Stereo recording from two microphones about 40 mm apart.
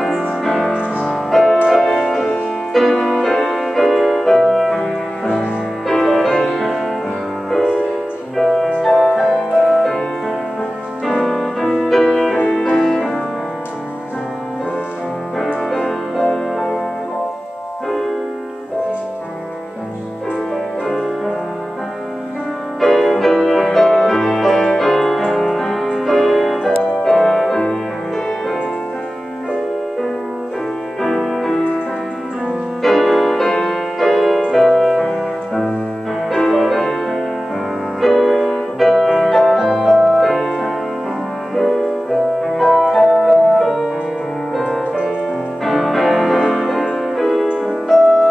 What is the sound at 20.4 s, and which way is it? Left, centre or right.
Music, centre.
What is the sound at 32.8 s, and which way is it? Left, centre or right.
Music, centre.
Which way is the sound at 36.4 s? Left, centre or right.
Centre.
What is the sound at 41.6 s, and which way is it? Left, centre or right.
Music, centre.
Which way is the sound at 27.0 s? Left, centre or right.
Centre.